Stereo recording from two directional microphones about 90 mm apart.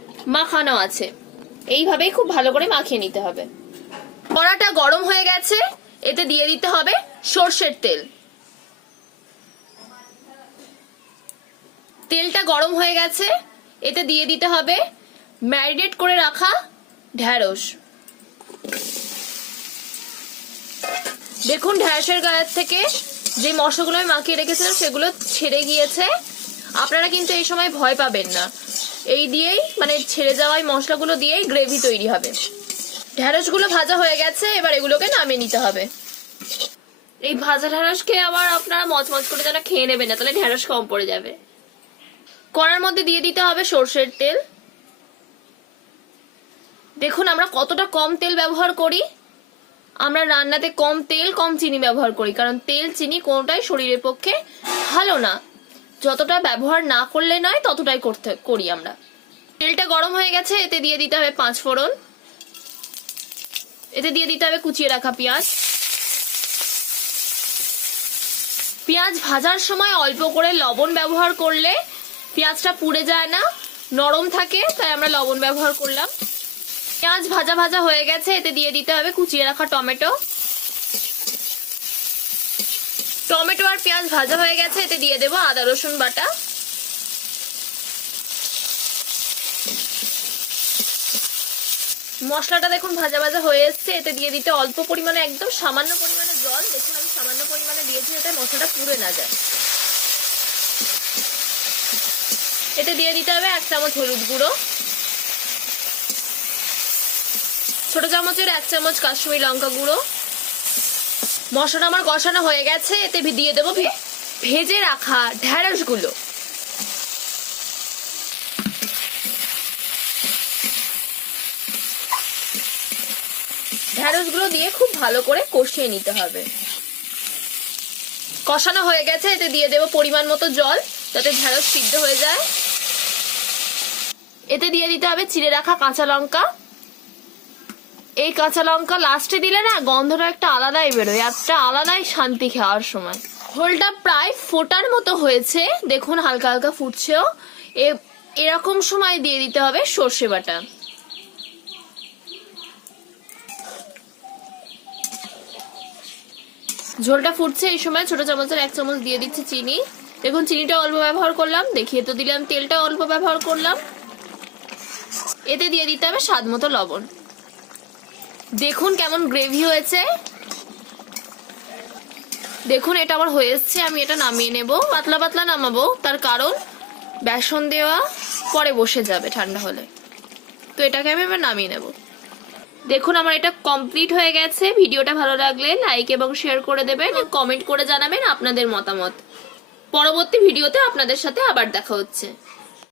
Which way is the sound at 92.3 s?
20° left (ahead or behind).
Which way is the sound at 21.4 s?
30° left (ahead or behind).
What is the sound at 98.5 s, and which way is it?
Speech, 20° left (ahead or behind).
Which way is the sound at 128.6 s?
30° left (ahead or behind).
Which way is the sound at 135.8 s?
15° left (ahead or behind).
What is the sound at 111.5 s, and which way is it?
Speech, 35° left (ahead or behind).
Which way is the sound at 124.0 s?
30° left (ahead or behind).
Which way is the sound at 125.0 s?
25° left (ahead or behind).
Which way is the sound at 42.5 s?
20° left (ahead or behind).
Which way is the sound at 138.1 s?
20° left (ahead or behind).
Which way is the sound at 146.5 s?
30° left (ahead or behind).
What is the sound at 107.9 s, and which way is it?
Speech, 30° left (ahead or behind).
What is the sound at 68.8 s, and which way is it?
A woman's voice, 30° left (ahead or behind).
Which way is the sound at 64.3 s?
30° left (ahead or behind).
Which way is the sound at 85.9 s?
30° left (ahead or behind).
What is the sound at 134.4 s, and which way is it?
A woman's voice, 20° left (ahead or behind).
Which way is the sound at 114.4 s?
25° left (ahead or behind).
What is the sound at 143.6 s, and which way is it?
A woman's voice, 45° left (ahead or behind).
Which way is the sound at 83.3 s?
25° left (ahead or behind).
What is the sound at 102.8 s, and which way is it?
Speech, 25° left (ahead or behind).